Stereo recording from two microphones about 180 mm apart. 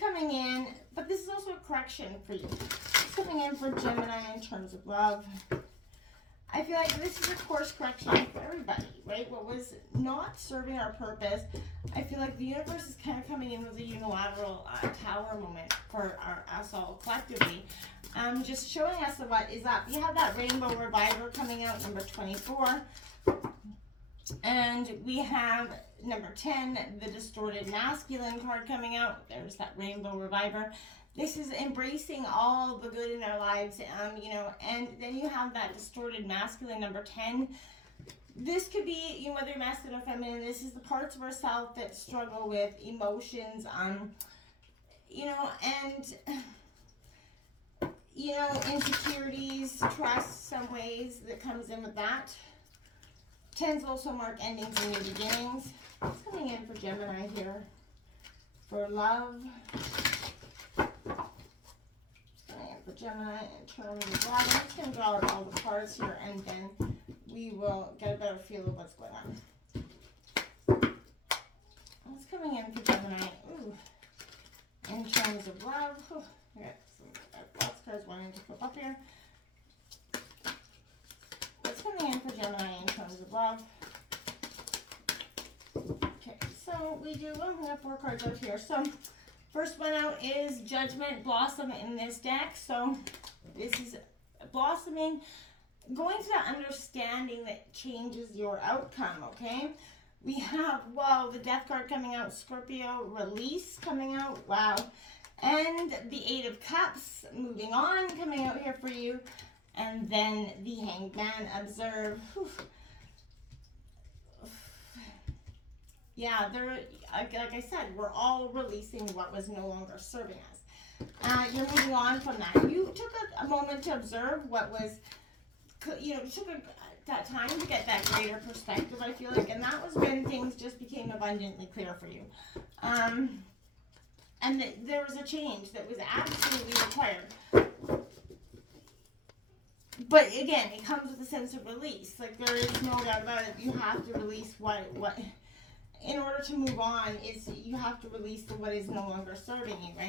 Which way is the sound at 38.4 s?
35° left (ahead or behind).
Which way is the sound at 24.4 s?
30° left (ahead or behind).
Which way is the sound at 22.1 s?
30° left (ahead or behind).